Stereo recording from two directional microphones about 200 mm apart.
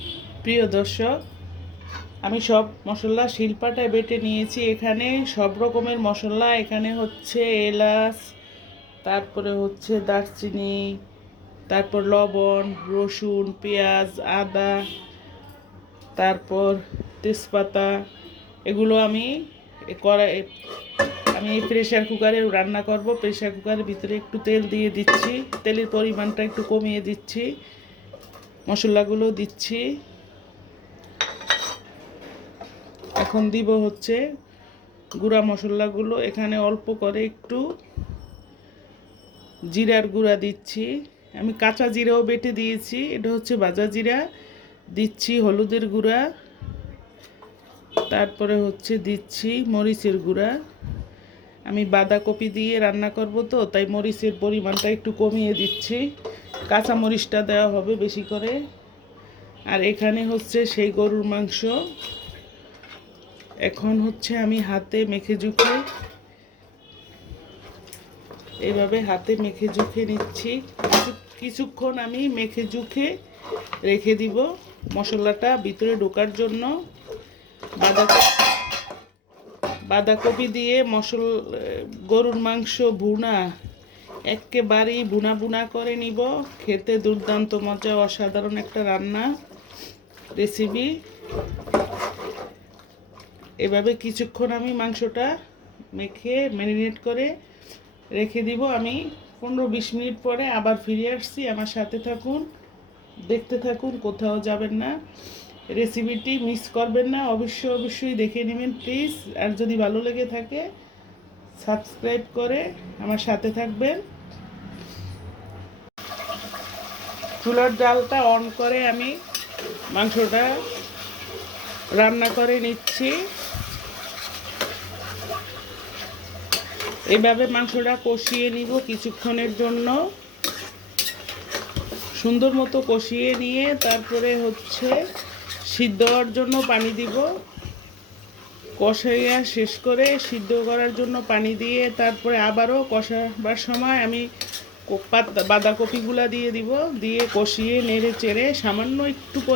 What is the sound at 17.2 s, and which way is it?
Speech, 30° left (ahead or behind).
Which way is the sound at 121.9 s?
35° left (ahead or behind).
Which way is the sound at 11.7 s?
50° left (ahead or behind).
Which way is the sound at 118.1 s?
15° left (ahead or behind).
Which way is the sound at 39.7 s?
50° left (ahead or behind).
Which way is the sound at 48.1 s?
55° left (ahead or behind).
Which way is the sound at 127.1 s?
40° left (ahead or behind).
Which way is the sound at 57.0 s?
40° left (ahead or behind).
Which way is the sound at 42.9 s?
55° left (ahead or behind).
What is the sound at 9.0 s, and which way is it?
Speech, 25° left (ahead or behind).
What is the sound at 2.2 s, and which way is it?
Speech, 20° left (ahead or behind).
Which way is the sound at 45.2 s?
55° left (ahead or behind).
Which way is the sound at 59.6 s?
45° left (ahead or behind).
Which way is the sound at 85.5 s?
55° left (ahead or behind).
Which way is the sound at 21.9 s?
40° left (ahead or behind).